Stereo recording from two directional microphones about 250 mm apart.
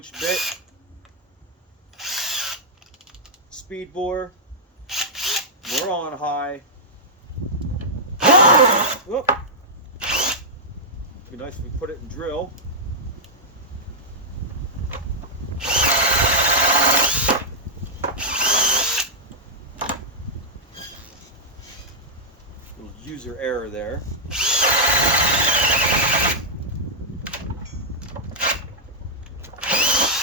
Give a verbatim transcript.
bit, speed bore, we're on high. Whoop. Be nice if we put it in drill. Little user error there.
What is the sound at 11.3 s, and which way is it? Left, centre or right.
Speech, centre.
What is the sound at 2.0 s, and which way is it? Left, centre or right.
Drill, centre.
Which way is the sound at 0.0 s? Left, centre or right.
Centre.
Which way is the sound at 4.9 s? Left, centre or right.
Centre.